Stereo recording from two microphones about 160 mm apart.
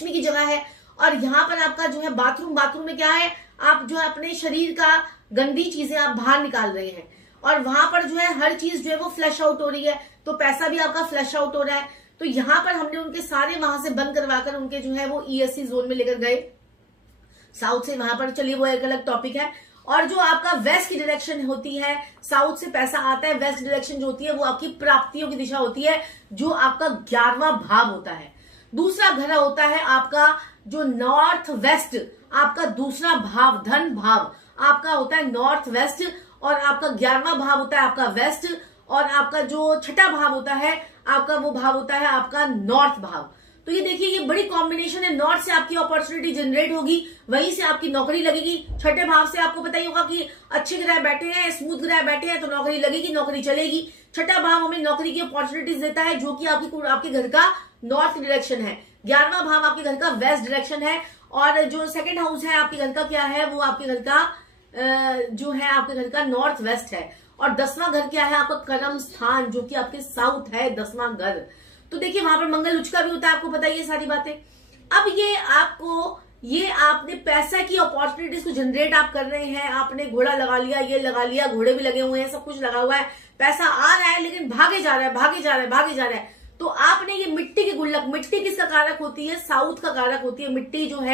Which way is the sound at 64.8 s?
15° left (ahead or behind).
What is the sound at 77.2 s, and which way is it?
A woman's voice, 15° left (ahead or behind).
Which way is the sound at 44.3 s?
15° left (ahead or behind).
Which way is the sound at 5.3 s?
15° left (ahead or behind).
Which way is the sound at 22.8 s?
15° left (ahead or behind).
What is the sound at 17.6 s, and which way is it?
A woman's voice, 20° left (ahead or behind).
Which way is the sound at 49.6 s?
15° left (ahead or behind).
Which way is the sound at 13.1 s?
20° left (ahead or behind).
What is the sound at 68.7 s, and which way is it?
A woman's voice, 15° left (ahead or behind).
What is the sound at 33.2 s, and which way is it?
Speech, 20° left (ahead or behind).